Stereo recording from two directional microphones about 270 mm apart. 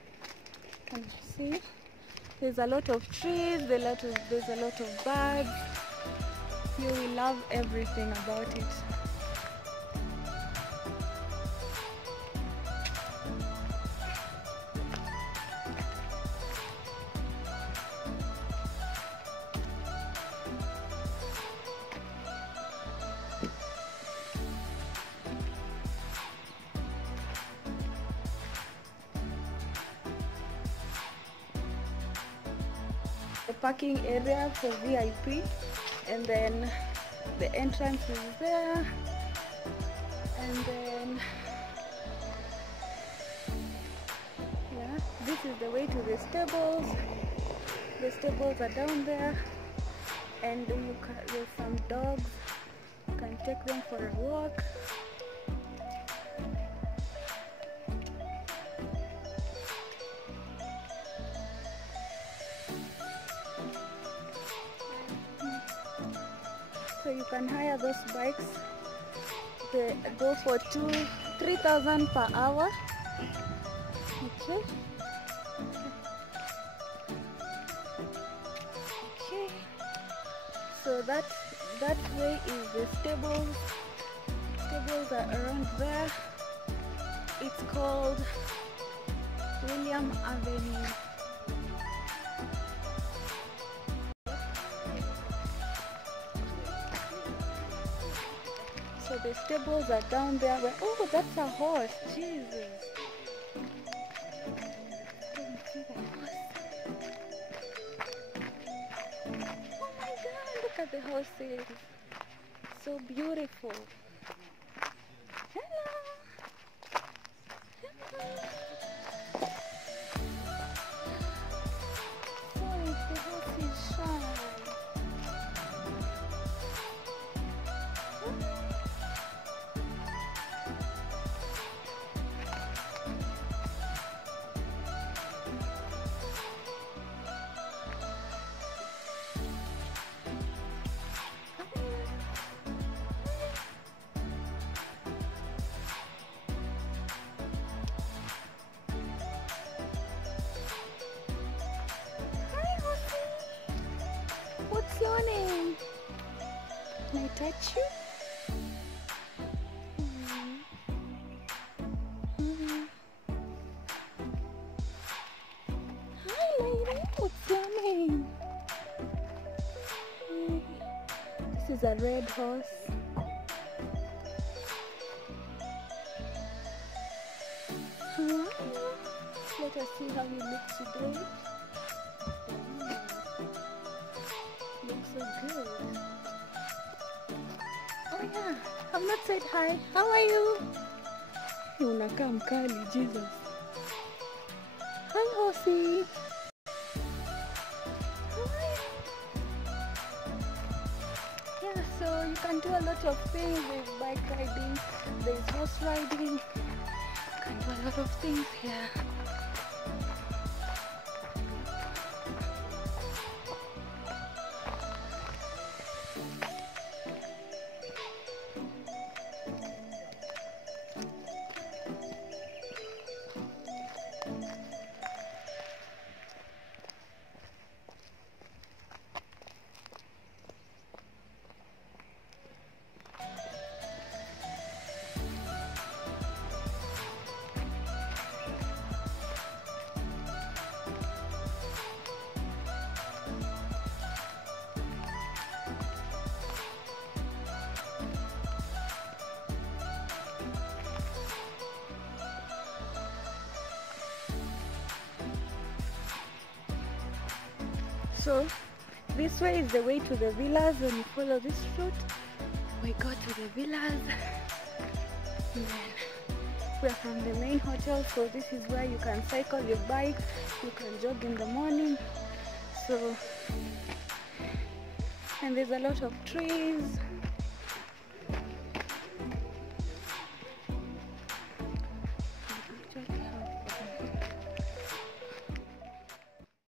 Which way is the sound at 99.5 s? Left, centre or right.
Centre.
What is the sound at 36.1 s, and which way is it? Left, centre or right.
Speech, centre.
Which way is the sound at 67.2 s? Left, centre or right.
Centre.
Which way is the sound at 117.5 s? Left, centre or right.
Centre.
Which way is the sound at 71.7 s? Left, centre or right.
Centre.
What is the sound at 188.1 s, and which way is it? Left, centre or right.
Music, centre.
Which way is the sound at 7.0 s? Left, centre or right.
Centre.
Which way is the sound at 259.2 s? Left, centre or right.
Centre.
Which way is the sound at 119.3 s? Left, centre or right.
Centre.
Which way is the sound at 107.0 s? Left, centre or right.
Centre.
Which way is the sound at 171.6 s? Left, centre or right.
Centre.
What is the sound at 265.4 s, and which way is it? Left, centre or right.
Speech, centre.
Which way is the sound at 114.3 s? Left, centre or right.
Centre.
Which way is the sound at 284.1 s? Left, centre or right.
Centre.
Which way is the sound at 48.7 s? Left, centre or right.
Centre.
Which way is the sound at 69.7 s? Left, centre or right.
Centre.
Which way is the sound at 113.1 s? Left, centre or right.
Centre.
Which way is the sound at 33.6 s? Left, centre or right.
Centre.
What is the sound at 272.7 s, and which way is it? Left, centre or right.
Speech, centre.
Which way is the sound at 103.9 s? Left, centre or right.
Centre.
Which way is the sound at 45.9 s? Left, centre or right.
Centre.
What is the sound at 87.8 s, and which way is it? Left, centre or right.
Music, centre.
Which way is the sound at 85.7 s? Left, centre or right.
Centre.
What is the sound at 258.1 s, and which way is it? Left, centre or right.
Music, centre.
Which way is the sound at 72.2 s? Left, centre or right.
Centre.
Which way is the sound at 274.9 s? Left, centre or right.
Centre.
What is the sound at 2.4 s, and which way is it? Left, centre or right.
Speech, centre.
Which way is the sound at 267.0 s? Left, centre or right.
Centre.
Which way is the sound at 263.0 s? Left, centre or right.
Centre.